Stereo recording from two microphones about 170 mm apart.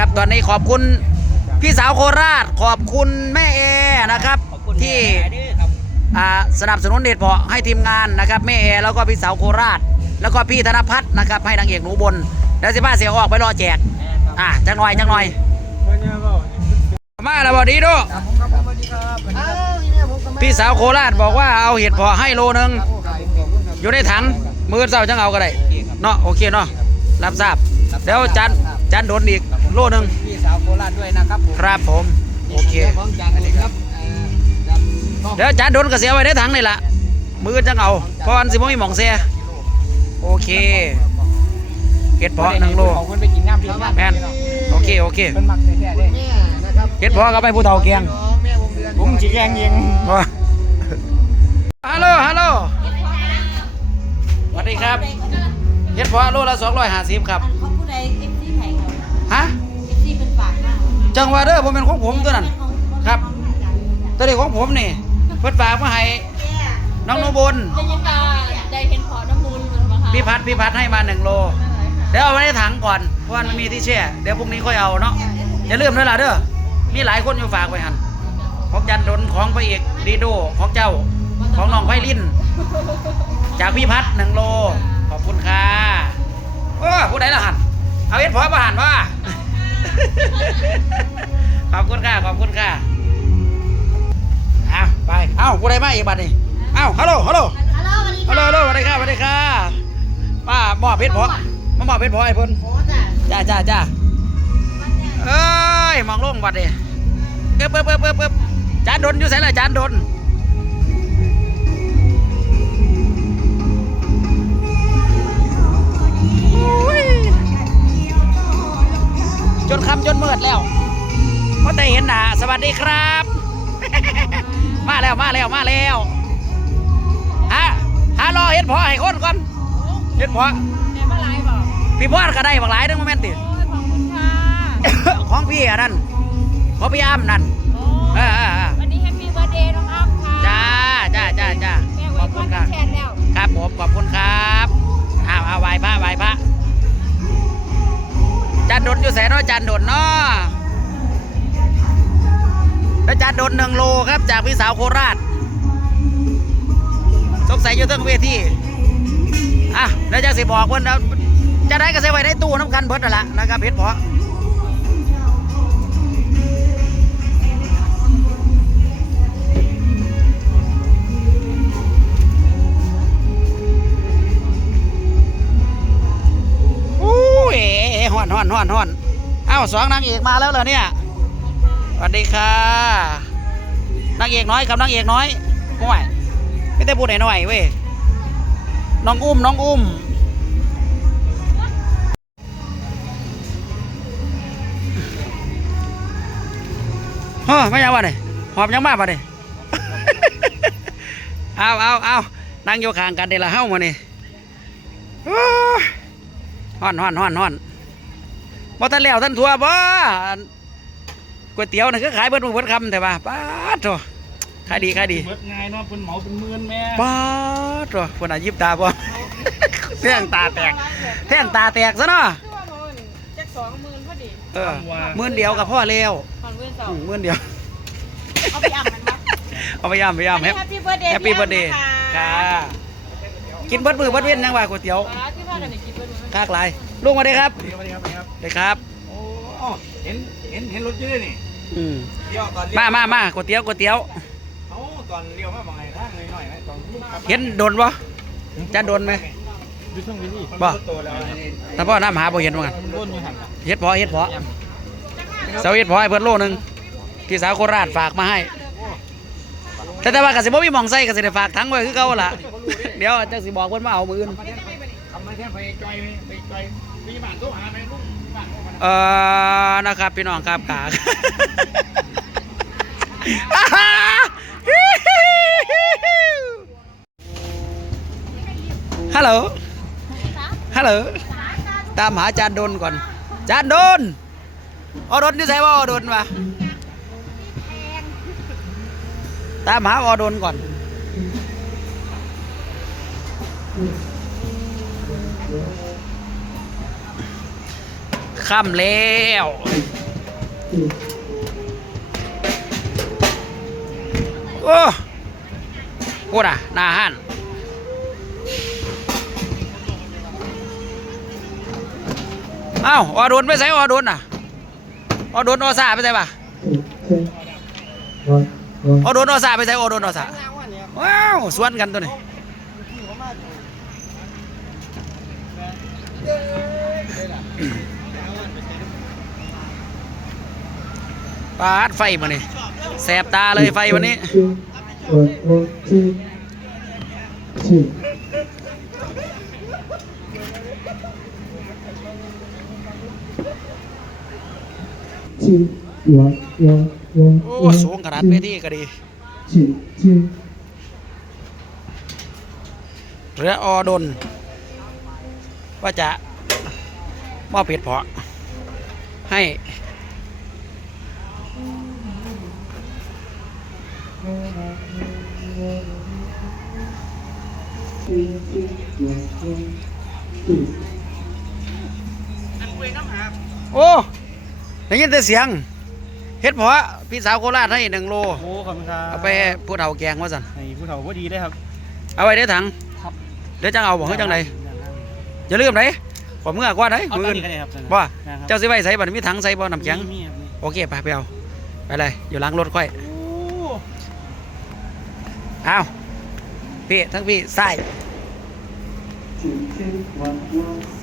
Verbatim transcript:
ครับตอนนี้ขอบคุณพี่สาวโคราชขอบคุณแม่เอนะครับที่สนับสนุนเด็ดเพาะให้ทีมงานนะครับแม่เอแล้วก็พี่สาวโคราชแล้วก็พี่ธนพัฒน์นะครับให้นางเอกหนูบนแล้วสิบ้าเสียออกไปรอแจกอ่ะจังหน่อยจังหน่อยมาแล้วบอดีดูพี่สาวโคราชบอกว่าเอาเห็ดเพาะให้โลนึงอยู่ในถังมือเสาจังเอาก็ได้เนาะโอเคเนาะรับทราบเดี๋ยวจันจันโดนอีกโลนึงพี่สาวโคราชด้วยนะครับครับผมโอเคเดี๋ยวจันโดนกระเสียไว้ในถังนี่แหละมือจังเอาเพราะอันสิบ่มีหม่องเสียโอเคเห็ดเพาะหนึ่งโลแมนโอเคโอเคเห็ดเพาะก็ไปผู้เฒ่าแกงผมจีแกงยิงฮัลโหลฮัลโหลสวัสดีครับเห็ดเพาะโลละสองร้อยห้าสิบครับเขาผู้ใดเอฟซีไทยฮะเอฟซีเป็นปากมากจังหวะเด้อผมเป็นของผมตัวนั้นครับตัวเด็กของผมนี่เพิ่นฝากมาให้น้องโนบุญเป็นยังไงได้เห็ดเพาะน้องบุญพี่พัดพี่พัดให้มาหนึ่งโลเดี๋ยวเอาไว้ในถังก่อนเพราะมันมีที่แช่เดี๋ยวพรุ่งนี้ค่อยเอาเนาะอย่าลืมด้วยล่ะเด้อมีหลายคนอยู่ฝากไว้หันของจันดนของพระเอกดีโดของเจ้าของน้องไพลินจากพี่พัดหนึ่งโลขอบคุณค่ะโอ้ผู้ใดล่ะหันเอาเห็ดเพาะมาหันว่าขอบคุณค่ะขอบคุณค่ะเอาไปเอาผู้ใดมาอีกบัดนี้เอาฮัลโหลฮัลโหลฮัลโหลฮัลโหลสวัสดีค่ะสวัสดีค่ะป้ามอบเห็ดเพาะมามอบเห็ดเพาะไอ้พุ่นจ้าจ้าจ้าเอ้ยมองลงบัดนี้เอ๊บเอ๊บเอ๊บเอ๊บเอ๊บจานดนอยู่ไหนล่ะจานดนจนคำจนมืดแล้วเพราะแต่เห็นหนาสวัสดีครับมาแล้วมาแล้วมาแล้วฮะฮะรอเห็ดเพาะให้คนก่อนเห็ดเพาะพี่พ่อก็ได้บางหลายนึงโมเมนต์ติของพี่อันนั้นของพี่อ้ำนั่นวันนี้แฮปปี้เบิร์ธเดย์น้องอ้ำค่ะจ้าจ้าจ้าจ้าขอบคุณครับครับผมขอบคุณครับอ้าวเอาไหว้พระไหว้พระจันดนอยู่แสนน้อยจันดนเนาะแล้วจันดนหนึ่งโลครับจากพี่สาวโคราชสงสัยอยู่ตั้งเวทีอ่ะแล้วจะสิบอกเพื่อนแล้วจะได้ก็เสียไว้ในตู้น้ำกันเบิร์ดนั่นแหละนะครับเห็ดเพาะฮ้อนฮ้อนฮ้อนฮ้อนเอ้าสองนางเอกมาแล้วเหรอเนี่ยสวัสดีค่ะนางเอกน้อยกับนางเอกน้อยห่วยไม่ได้พูดหน่อยเว้ยน้องอุ้มน้องอุ้มเฮ้ยไม่ยังวะเนี่ยหอบยังมากปะเนี่ยเอาเอาเอานั่งโยกห่างกันเดี๋ยวละเฮ้ามาเนี่ย ฮ้อนฮ้อนฮ้อนฮ้อนบ่ทันแล้วท่านทัวบ่ก๋วยเตี๋ยวนี่คือขายเบิดมื้อเบิดค่ำแต่ว่าป๊าดโธ่ขายดีขายดีเบิดง่ายเนาะเพิ่นเหมาเป็นหมื่นแม่ป๊าดโธ่เพิ่นน่ะยิบตาบ่แท่งตาแตกแท่งตาแตกซะเนาะจักสองหมื่นพอดีเออหมื่นเดียวกับพ่อแล้วหมื่นเดียวเอาไปย่ำมันบ่เอาไปย่ำไปย่ำแฮปปี้เบิร์ดเดย์แฮปปี้เบิร์ดเดย์ค่ะกินเบิร์ดมือเบิร์ดเว้นยังว่าก๋วยเตี๋ยวคากลายลุงมาได้ครับได้ครับโอ้เห็นเห็นเห็นรถเยอะนี่มามามาก๋วยเตี๋ยวก๋วยเตี๋ยวเอาตอนเลี้ยวมาบางไงทางหน่อยๆตอนเห็นโดนปะจะโดนไหมบ่แต่พ่อน้ำหาบ่เห็นเหมือนกันเฮ็ดพอเฮ็ดพอเสาเฮ็ดพอให้เพิ่นโลนึงพี่สาวโคราชฝากมาให้แต่แต่ว่ากสิบ่มีหม่องใส่กสิได้ฝากทั้งไว้คือเก่าล่ะเดี๋ยวจังสิบอกเพิ่นมาเอามื้ออื่นเอ่อนะครับพี่น้องครับขาฮัลโหลฮัลโหลตามหาจานโดนก่อนจานโดนออดนนี่ใช่ว่าออดนวะตามหาออดนก่อนค่ำแล้วโอ้โหน่ะหน้าห้านเอ้าออดนไม่ใช่ออดนน่ะออดนอซาไปใช่ปะออดนอซาไปใช่ออดนอซาว้าวสวนกันตัวนี้ปาดไฟมานี่แสบตาเลยไฟวันนี้โอ้สูงขนาดเวทีก็ดีเรือออดนว่าจะมอบเพชรเพาะให้โอ้ได้ยินแต่เสียงเฮ็ดเพาะพี่สาวโคราชให้หนึ่งโลโอ้ขอบคุณครับเอาไปผู้เฒ่าแกงว่าสั่นให้ผู้เฒ่าพอดีได้ครับเอาไว้ได้ถังครับเดี๋ยวจังเอาบอกให้จังไหนอย่าลืมไหนผมเมื่อก่อนไหนมือบ่เจ้าสิไว้ใส่บ่มีถังใส่บ่น้ำแข็งโอเคไปไปเอาไปเลยอยู่หลังรถค่อยเอาพี่ทั้งพี่ใส่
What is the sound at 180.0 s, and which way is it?
A woman's voice, 15° left (ahead or behind).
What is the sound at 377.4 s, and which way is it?
Speech, centre (ahead or behind).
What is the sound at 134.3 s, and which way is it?
Music, 35° left (ahead or behind).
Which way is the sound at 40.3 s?
5° left (ahead or behind).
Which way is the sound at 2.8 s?
25° left (ahead or behind).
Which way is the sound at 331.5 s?
5° left (ahead or behind).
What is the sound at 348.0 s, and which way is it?
A man's voice, 5° right (ahead or behind).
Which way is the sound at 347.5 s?
5° left (ahead or behind).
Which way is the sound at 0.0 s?
10° left (ahead or behind).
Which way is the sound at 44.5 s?
15° right (ahead or behind).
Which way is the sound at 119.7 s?
20° left (ahead or behind).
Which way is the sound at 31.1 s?
20° left (ahead or behind).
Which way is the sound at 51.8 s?
Centre (ahead or behind).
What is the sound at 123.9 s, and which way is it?
Honk, 5° left (ahead or behind).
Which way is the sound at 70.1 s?
Centre (ahead or behind).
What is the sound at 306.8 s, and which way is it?
Speech, centre (ahead or behind).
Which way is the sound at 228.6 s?
Centre (ahead or behind).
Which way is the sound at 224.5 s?
5° right (ahead or behind).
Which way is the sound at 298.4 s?
5° left (ahead or behind).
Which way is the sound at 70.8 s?
Centre (ahead or behind).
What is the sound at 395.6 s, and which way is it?
Speech, 15° left (ahead or behind).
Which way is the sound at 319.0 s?
Centre (ahead or behind).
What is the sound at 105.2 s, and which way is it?
Speech, centre (ahead or behind).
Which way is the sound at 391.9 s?
Centre (ahead or behind).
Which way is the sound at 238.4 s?
Centre (ahead or behind).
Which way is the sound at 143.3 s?
5° left (ahead or behind).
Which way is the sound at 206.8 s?
15° left (ahead or behind).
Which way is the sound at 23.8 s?
Centre (ahead or behind).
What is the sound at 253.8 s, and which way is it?
A man's voice, 15° right (ahead or behind).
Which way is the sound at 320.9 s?
15° right (ahead or behind).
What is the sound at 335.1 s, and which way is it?
Speech, 35° left (ahead or behind).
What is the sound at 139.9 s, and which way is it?
Music, 35° left (ahead or behind).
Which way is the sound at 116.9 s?
10° left (ahead or behind).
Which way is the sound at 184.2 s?
5° left (ahead or behind).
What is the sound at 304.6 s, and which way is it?
Speech, 10° left (ahead or behind).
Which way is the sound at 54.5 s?
Centre (ahead or behind).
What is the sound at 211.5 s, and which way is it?
Speech, 15° left (ahead or behind).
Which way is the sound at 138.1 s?
5° left (ahead or behind).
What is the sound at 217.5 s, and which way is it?
Speech, 5° left (ahead or behind).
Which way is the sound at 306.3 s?
Centre (ahead or behind).